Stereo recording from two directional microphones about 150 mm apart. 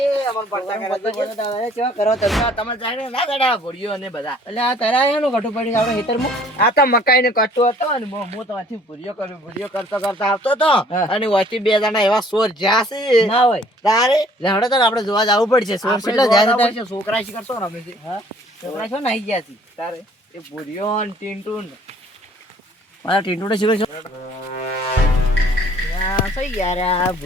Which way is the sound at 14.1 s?
30° left (ahead or behind).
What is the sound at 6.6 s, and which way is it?
Speech, 90° left.